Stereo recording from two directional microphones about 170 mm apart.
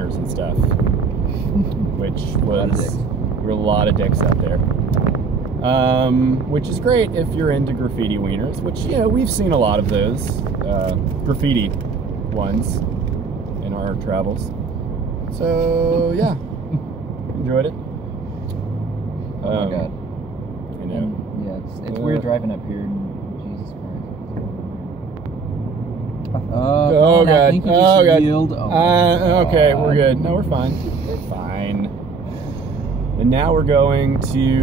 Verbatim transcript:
and stuff, which was there were a lot of dicks out there. Um, which is great if you're into graffiti wieners, which, you know, we've seen a lot of those uh, graffiti ones in our travels. So yeah, enjoyed it. Oh um, my god. You know. And, yeah, it's, it's uh, weird driving up here. And Jesus Christ. Uh, oh god. I think you oh god. Yield. Oh, uh, okay, we're good. No, we're fine. We're fine. And now we're going to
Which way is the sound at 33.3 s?
30° right (ahead or behind).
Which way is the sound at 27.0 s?
20° right (ahead or behind).